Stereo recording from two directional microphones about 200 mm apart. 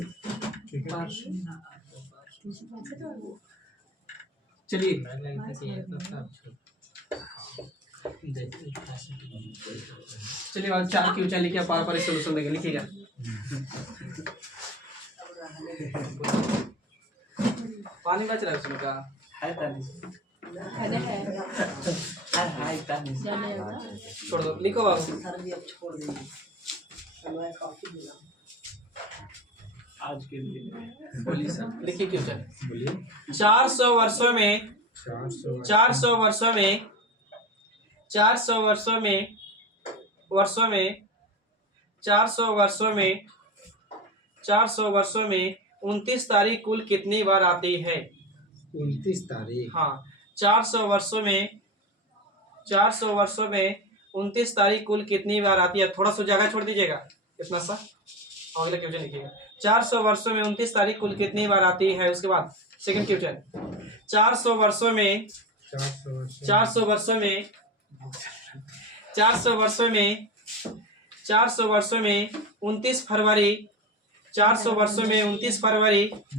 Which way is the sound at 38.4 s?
30° right (ahead or behind).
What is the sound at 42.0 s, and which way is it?
Speech, 25° right (ahead or behind).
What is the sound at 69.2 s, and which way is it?
Speech, 30° right (ahead or behind).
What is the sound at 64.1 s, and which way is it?
Speech, 35° right (ahead or behind).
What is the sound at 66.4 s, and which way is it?
Speech, 35° right (ahead or behind).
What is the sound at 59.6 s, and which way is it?
Speech, 20° right (ahead or behind).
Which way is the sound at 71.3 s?
30° right (ahead or behind).